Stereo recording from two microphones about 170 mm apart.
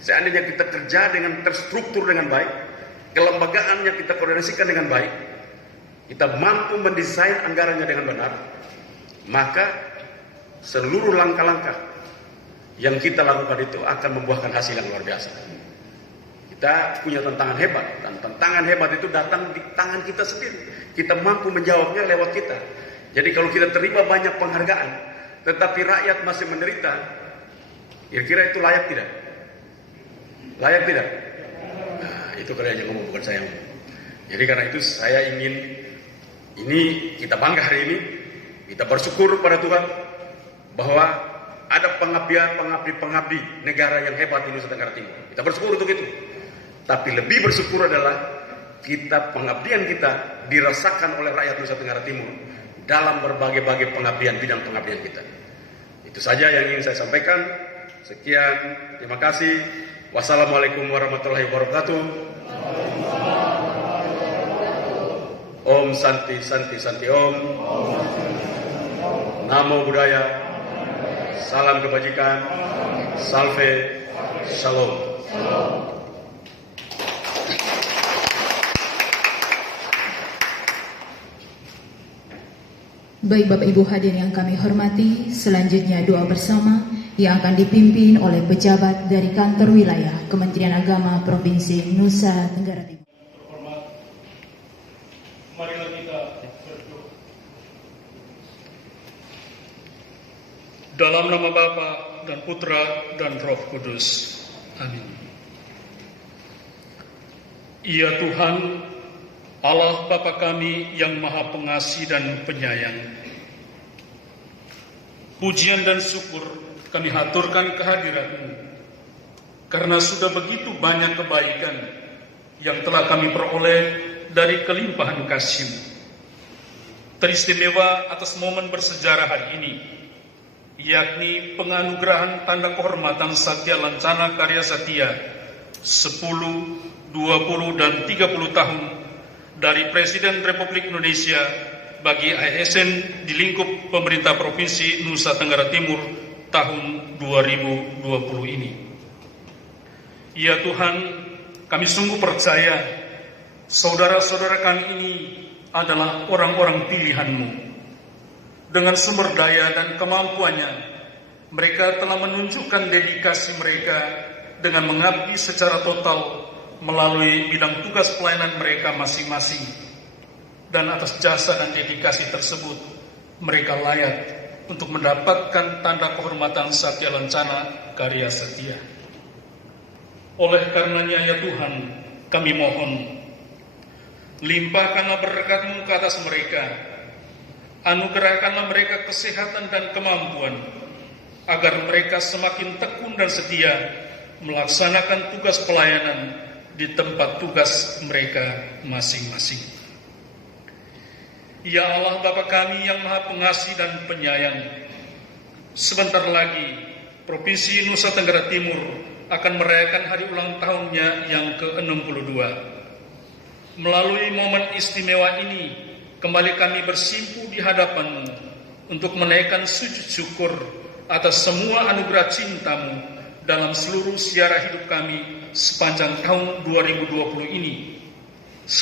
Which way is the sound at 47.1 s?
65° left (ahead or behind).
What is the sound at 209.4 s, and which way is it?
A man's voice, 70° left (ahead or behind).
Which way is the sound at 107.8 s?
65° left (ahead or behind).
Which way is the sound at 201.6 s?
65° left (ahead or behind).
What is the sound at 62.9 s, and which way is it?
Chant, centre (ahead or behind).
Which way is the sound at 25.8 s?
65° left (ahead or behind).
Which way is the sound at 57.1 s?
65° left (ahead or behind).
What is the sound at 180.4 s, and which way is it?
A man's voice, 45° left (ahead or behind).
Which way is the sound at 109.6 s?
60° left (ahead or behind).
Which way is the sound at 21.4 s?
65° left (ahead or behind).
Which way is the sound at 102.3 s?
65° left (ahead or behind).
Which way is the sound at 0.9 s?
60° left (ahead or behind).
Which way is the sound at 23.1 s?
65° left (ahead or behind).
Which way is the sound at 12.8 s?
60° left (ahead or behind).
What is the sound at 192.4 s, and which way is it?
A man's voice, 45° left (ahead or behind).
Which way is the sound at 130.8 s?
15° right (ahead or behind).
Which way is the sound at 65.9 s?
65° left (ahead or behind).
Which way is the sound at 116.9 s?
30° left (ahead or behind).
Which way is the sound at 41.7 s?
65° left (ahead or behind).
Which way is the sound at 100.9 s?
65° left (ahead or behind).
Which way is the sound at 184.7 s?
50° left (ahead or behind).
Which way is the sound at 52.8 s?
60° left (ahead or behind).